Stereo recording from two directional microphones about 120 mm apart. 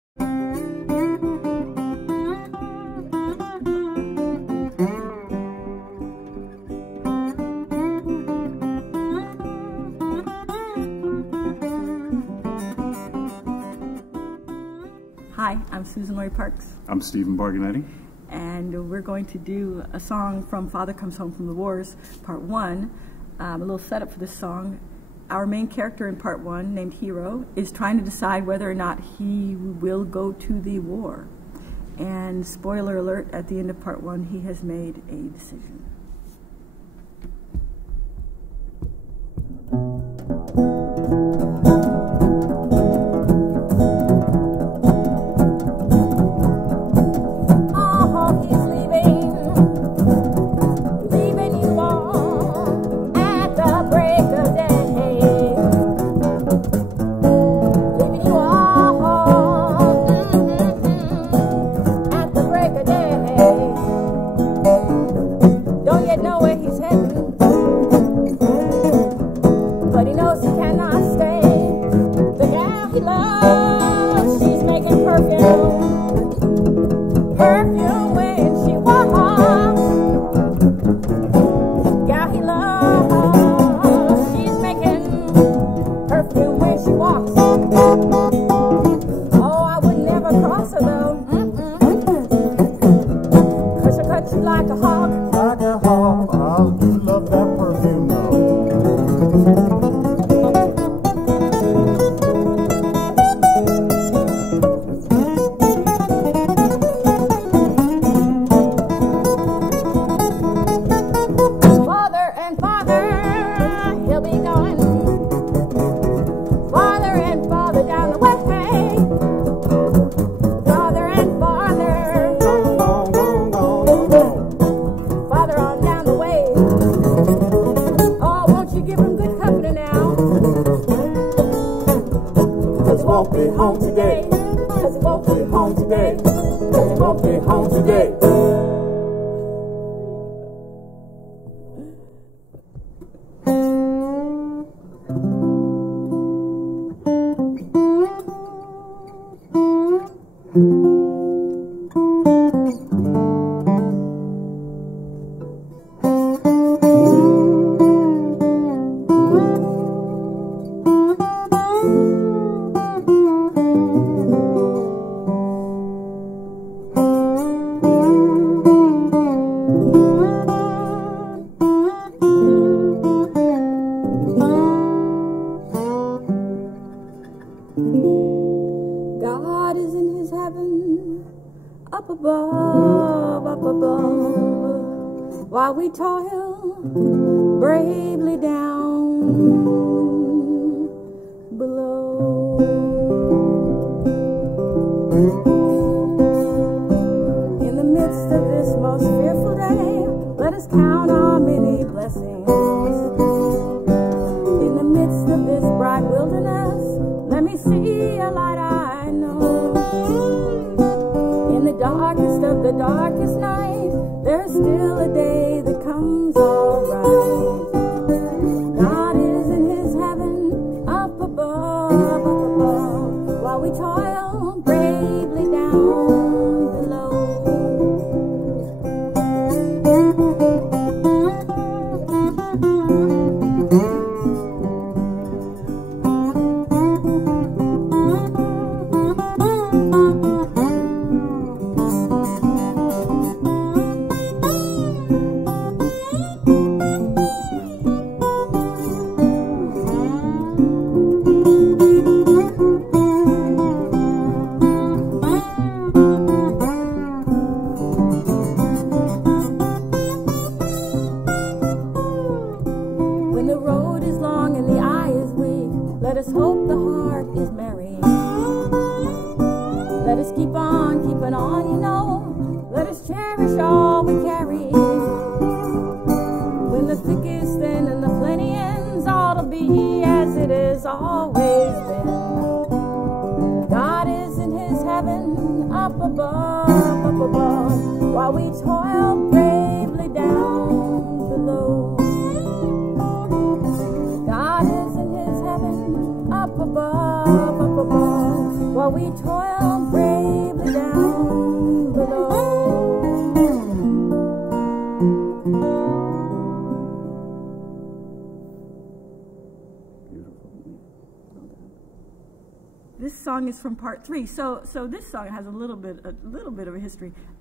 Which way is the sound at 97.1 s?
40° left (ahead or behind).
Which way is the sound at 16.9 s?
30° left (ahead or behind).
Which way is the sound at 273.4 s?
Centre (ahead or behind).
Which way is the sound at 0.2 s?
25° left (ahead or behind).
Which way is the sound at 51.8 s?
5° right (ahead or behind).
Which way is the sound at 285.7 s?
10° right (ahead or behind).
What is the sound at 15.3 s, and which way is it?
Music, 20° right (ahead or behind).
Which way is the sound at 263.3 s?
15° right (ahead or behind).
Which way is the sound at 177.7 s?
80° right.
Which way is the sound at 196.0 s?
15° left (ahead or behind).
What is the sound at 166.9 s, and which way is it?
Music, 10° left (ahead or behind).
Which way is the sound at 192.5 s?
35° right (ahead or behind).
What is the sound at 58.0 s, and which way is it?
Music, 15° right (ahead or behind).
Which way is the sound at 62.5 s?
15° right (ahead or behind).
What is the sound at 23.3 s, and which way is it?
A woman's voice, 15° right (ahead or behind).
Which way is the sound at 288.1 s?
25° right (ahead or behind).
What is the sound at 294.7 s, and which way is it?
Music, 15° right (ahead or behind).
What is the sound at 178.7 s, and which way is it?
Music, 45° right (ahead or behind).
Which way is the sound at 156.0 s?
Centre (ahead or behind).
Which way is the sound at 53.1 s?
15° right (ahead or behind).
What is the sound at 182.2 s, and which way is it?
Music, 15° right (ahead or behind).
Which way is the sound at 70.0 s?
15° right (ahead or behind).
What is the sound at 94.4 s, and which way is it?
Music, 20° right (ahead or behind).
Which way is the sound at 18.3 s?
15° right (ahead or behind).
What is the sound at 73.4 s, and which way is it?
Music, 45° right (ahead or behind).